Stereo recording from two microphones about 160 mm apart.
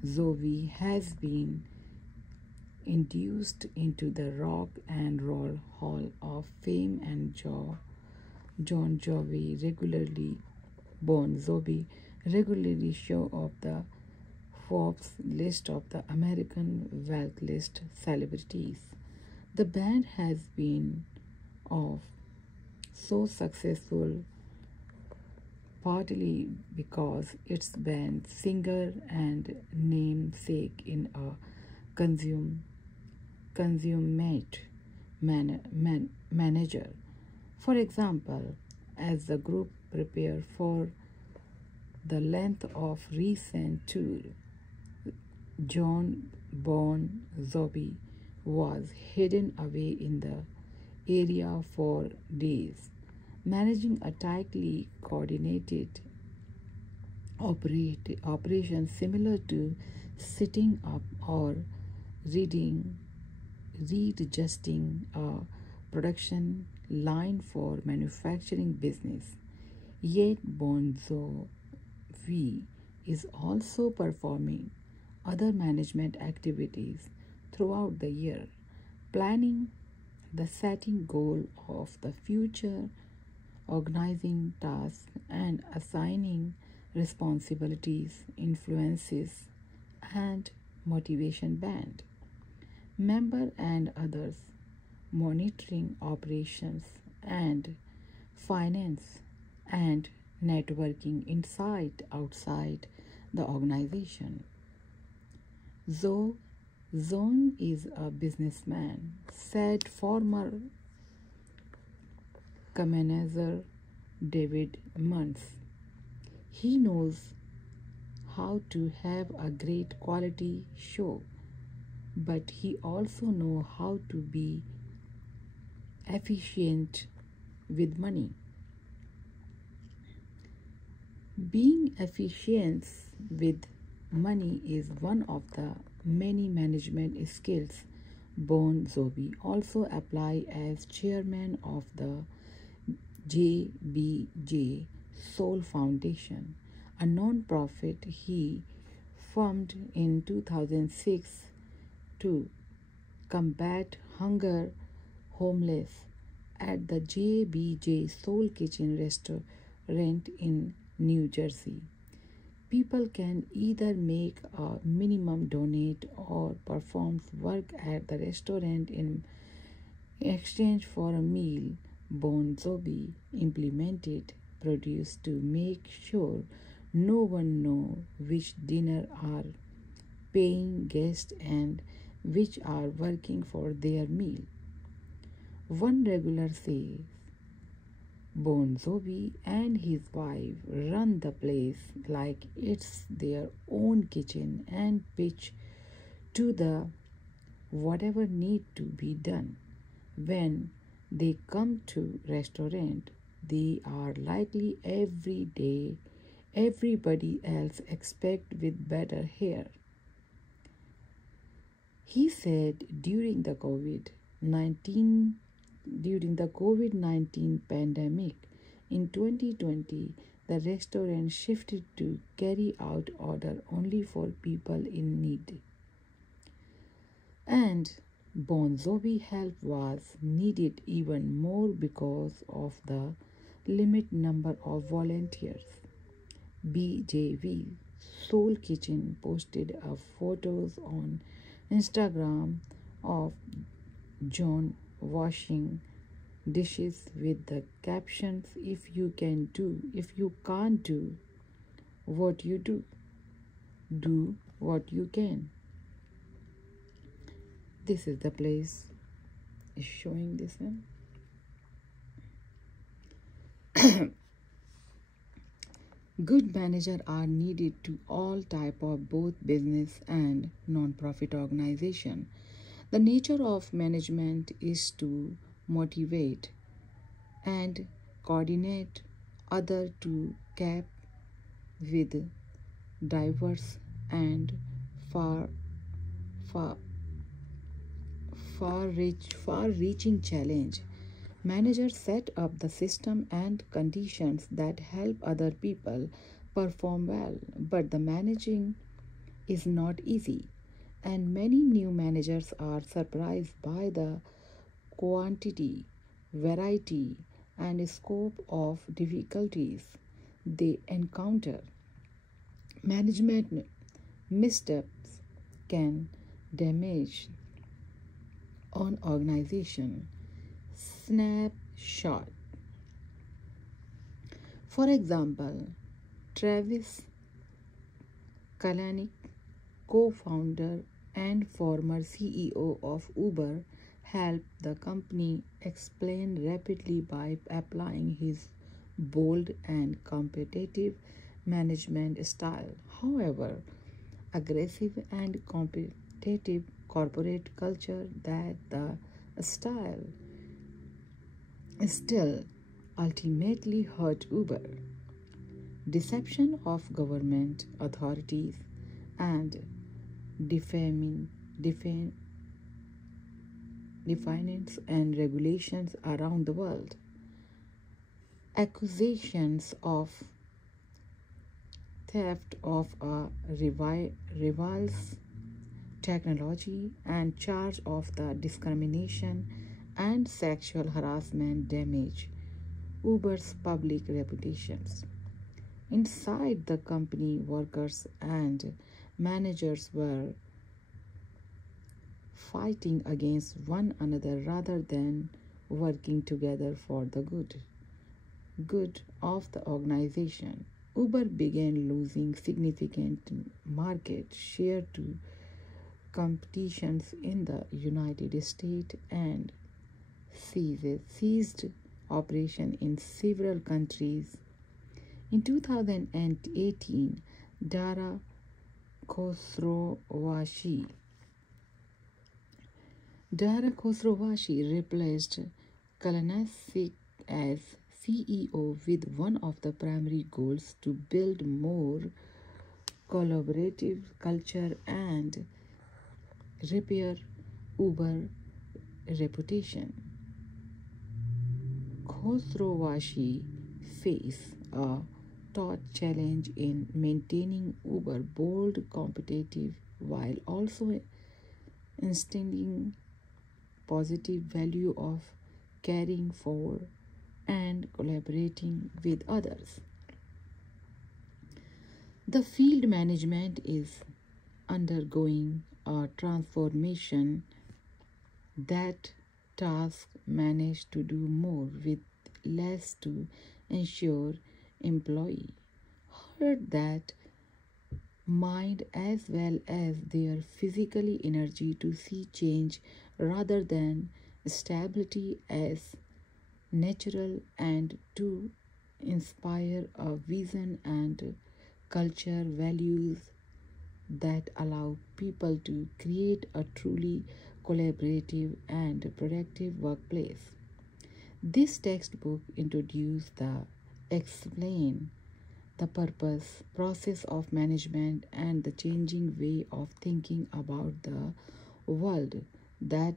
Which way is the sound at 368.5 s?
20° left (ahead or behind).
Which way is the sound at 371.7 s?
20° left (ahead or behind).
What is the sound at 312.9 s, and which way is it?
Speech, 15° left (ahead or behind).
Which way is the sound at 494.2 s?
20° left (ahead or behind).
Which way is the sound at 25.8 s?
15° left (ahead or behind).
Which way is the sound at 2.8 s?
15° left (ahead or behind).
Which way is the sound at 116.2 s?
15° left (ahead or behind).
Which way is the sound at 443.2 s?
20° left (ahead or behind).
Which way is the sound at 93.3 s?
15° left (ahead or behind).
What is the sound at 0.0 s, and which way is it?
Speech, 15° left (ahead or behind).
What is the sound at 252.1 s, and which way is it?
Speech, 20° left (ahead or behind).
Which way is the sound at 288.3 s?
25° left (ahead or behind).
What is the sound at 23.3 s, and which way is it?
Speech, 15° left (ahead or behind).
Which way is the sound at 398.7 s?
20° left (ahead or behind).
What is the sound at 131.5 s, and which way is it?
Speech, 20° left (ahead or behind).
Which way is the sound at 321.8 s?
20° left (ahead or behind).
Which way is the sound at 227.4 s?
15° left (ahead or behind).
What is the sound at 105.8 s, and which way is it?
Speech, 20° left (ahead or behind).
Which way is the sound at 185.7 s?
15° left (ahead or behind).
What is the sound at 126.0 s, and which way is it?
Speech, 15° left (ahead or behind).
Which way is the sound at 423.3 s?
20° left (ahead or behind).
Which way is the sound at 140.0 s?
20° left (ahead or behind).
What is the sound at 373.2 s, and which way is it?
A woman's voice, 15° left (ahead or behind).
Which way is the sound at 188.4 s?
15° left (ahead or behind).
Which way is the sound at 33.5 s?
10° left (ahead or behind).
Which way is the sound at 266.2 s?
20° left (ahead or behind).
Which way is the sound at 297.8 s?
20° left (ahead or behind).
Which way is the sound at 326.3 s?
20° left (ahead or behind).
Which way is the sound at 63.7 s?
15° left (ahead or behind).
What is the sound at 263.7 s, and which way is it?
Throat clearing, 15° left (ahead or behind).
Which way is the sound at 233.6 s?
15° left (ahead or behind).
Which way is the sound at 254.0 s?
20° left (ahead or behind).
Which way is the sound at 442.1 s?
20° left (ahead or behind).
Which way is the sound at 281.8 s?
20° left (ahead or behind).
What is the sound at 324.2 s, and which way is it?
A woman's voice, 20° left (ahead or behind).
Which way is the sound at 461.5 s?
20° left (ahead or behind).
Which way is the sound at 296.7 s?
5° right (ahead or behind).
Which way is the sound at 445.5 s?
20° left (ahead or behind).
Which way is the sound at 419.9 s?
20° left (ahead or behind).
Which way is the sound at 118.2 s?
20° left (ahead or behind).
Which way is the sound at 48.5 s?
20° left (ahead or behind).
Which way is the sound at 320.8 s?
85° left.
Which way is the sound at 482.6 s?
25° left (ahead or behind).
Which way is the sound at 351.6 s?
15° left (ahead or behind).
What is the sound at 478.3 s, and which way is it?
Speech, 20° left (ahead or behind).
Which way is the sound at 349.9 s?
15° left (ahead or behind).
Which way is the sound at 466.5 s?
30° left (ahead or behind).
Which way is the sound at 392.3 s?
20° left (ahead or behind).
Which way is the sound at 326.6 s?
20° left (ahead or behind).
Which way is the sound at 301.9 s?
15° left (ahead or behind).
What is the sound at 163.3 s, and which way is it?
Speech, 15° left (ahead or behind).